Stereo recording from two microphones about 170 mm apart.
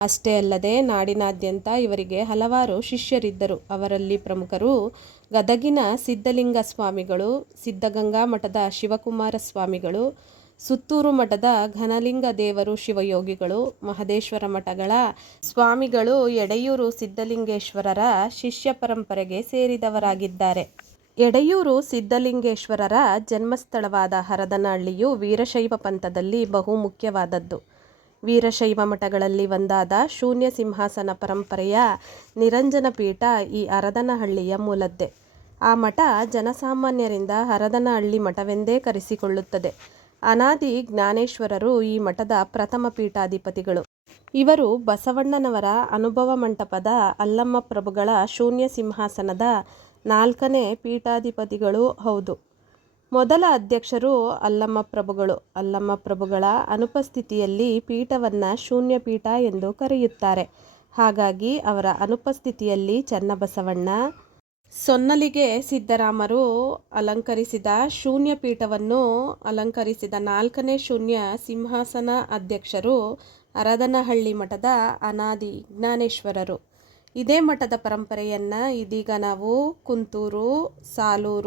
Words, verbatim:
ಅಷ್ಟೇ ಅಲ್ಲದೆ ನಾಡಿನಾದ್ಯಂತ ಇವರಿಗೆ ಹಲವಾರು ಶಿಷ್ಯರಿದ್ದರು. ಅವರಲ್ಲಿ ಪ್ರಮುಖರು ಗದಗಿನ ಸಿದ್ಧಲಿಂಗ ಸ್ವಾಮಿಗಳು, ಸಿದ್ಧಗಂಗಾ ಮಠದ ಶಿವಕುಮಾರ ಸ್ವಾಮಿಗಳು, ಸುತ್ತೂರು ಮಠದ ಘನಲಿಂಗ ದೇವರು ಶಿವಯೋಗಿಗಳು, ಮಹದೇಶ್ವರ ಮಠಗಳ ಸ್ವಾಮಿಗಳು ಎಡೆಯೂರು ಸಿದ್ಧಲಿಂಗೇಶ್ವರರ ಶಿಷ್ಯ ಪರಂಪರೆಗೆ ಸೇರಿದವರಾಗಿದ್ದಾರೆ. ಎಡೆಯೂರು ಸಿದ್ಧಲಿಂಗೇಶ್ವರರ ಜನ್ಮಸ್ಥಳವಾದ ಹರದನಹಳ್ಳಿಯು ವೀರಶೈವ ಪಂಥದಲ್ಲಿ ಬಹು ಮುಖ್ಯವಾದದ್ದು. ವೀರಶೈವ ಮಠಗಳಲ್ಲಿ ಒಂದಾದ ಶೂನ್ಯ ಸಿಂಹಾಸನ ಪರಂಪರೆಯ ನಿರಂಜನ ಪೀಠ ಈ ಹರದನಹಳ್ಳಿಯ ಮೂಲದ್ದೇ. ಆ ಮಠ ಜನಸಾಮಾನ್ಯರಿಂದ ಹರದನಹಳ್ಳಿ ಮಠವೆಂದೇ ಕರೆಸಿಕೊಳ್ಳುತ್ತದೆ. ಅನಾದಿ ಜ್ಞಾನೇಶ್ವರರು ಈ ಮಠದ ಪ್ರಥಮ ಪೀಠಾಧಿಪತಿಗಳು. ಇವರು ಬಸವಣ್ಣನವರ ಅನುಭವ ಮಂಟಪದ ಅಲ್ಲಮ್ಮ ಪ್ರಭುಗಳ ಶೂನ್ಯ ಸಿಂಹಾಸನದ ನಾಲ್ಕನೇ ಪೀಠಾಧಿಪತಿಗಳೂ ಹೌದು. ಮೊದಲ ಅಧ್ಯಕ್ಷರು ಅಲ್ಲಮ್ಮ ಪ್ರಭುಗಳು. ಅಲ್ಲಮ್ಮ ಪ್ರಭುಗಳ ಅನುಪಸ್ಥಿತಿಯಲ್ಲಿ ಪೀಠವನ್ನು ಶೂನ್ಯ ಪೀಠ ಎಂದು ಕರೆಯುತ್ತಾರೆ. ಹಾಗಾಗಿ ಅವರ ಅನುಪಸ್ಥಿತಿಯಲ್ಲಿ ಚನ್ನಬಸವಣ್ಣ, ಸೊನ್ನಲಿಗೆ ಸಿದ್ದರಾಮರು ಅಲಂಕರಿಸಿದ ಶೂನ್ಯ ಪೀಠವನ್ನು ಅಲಂಕರಿಸಿದ ನಾಲ್ಕನೇ ಶೂನ್ಯ ಸಿಂಹಾಸನ ಅಧ್ಯಕ್ಷರು ಹರದನಹಳ್ಳಿ ಮಠದ ಅನಾದಿ ಜ್ಞಾನೇಶ್ವರರು. ಇದೇ ಮಠದ ಪರಂಪರೆಯನ್ನು ಇದೀಗ ನಾವು ಕುಂತೂರು, ಸಾಲೂರು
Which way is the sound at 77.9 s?
25° right (ahead or behind).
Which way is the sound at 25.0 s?
30° right (ahead or behind).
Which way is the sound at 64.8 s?
65° right (ahead or behind).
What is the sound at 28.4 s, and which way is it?
A woman's voice, 15° right (ahead or behind).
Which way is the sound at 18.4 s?
40° right (ahead or behind).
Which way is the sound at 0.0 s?
45° right (ahead or behind).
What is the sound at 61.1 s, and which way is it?
A woman's voice, 45° right (ahead or behind).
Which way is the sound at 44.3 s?
50° right (ahead or behind).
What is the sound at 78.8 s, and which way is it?
A woman's voice, 65° right (ahead or behind).